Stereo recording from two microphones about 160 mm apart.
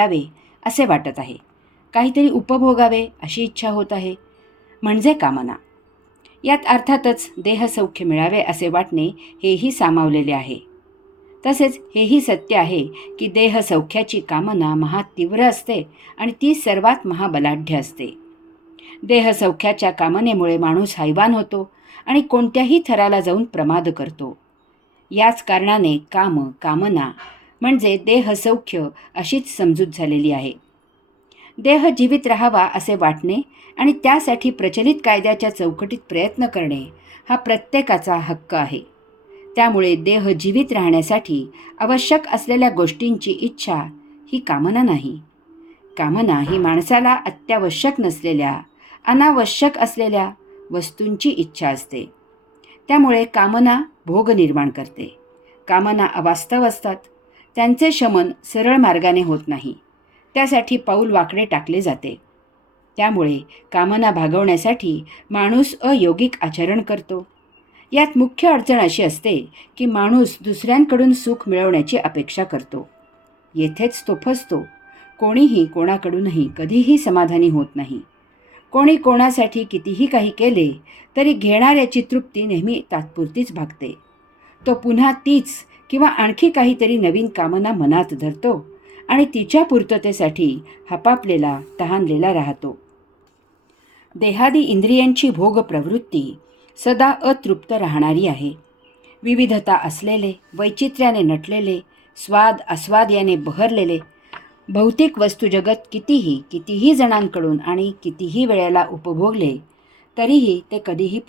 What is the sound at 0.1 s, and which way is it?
Speech, 30° left (ahead or behind).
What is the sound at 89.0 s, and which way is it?
Speech, 40° left (ahead or behind).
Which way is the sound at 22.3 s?
35° left (ahead or behind).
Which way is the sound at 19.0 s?
35° left (ahead or behind).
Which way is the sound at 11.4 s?
35° left (ahead or behind).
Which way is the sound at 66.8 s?
35° left (ahead or behind).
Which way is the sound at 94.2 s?
40° left (ahead or behind).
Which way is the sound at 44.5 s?
40° left (ahead or behind).